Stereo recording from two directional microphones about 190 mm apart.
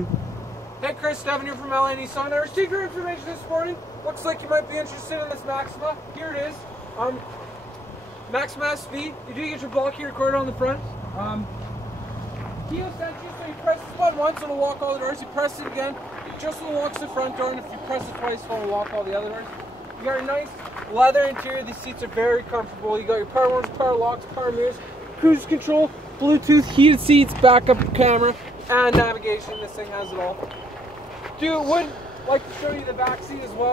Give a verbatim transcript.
Hey Chris, Devin here from L A Nissan. I received your information this morning. Looks like you might be interested in this Maxima. Here it is. Um, Maxima S V. You do get your blocky recorder on the front. Um, Key sent you, so you press this button once, it'll lock all the doors. You press it again, it just unlocks the front door, and if you press it twice, it'll lock all the other doors. You got a nice leather interior. These seats are very comfortable. You got your power windows, power locks, power mirrors, cruise control, Bluetooth, heated seats, backup camera, and navigation. This thing has it all. Do would like to show you the back seat as well.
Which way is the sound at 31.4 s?
5° left (ahead or behind).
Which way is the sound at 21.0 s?
10° right (ahead or behind).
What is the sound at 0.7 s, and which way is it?
Speech, 5° right (ahead or behind).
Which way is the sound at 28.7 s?
10° right (ahead or behind).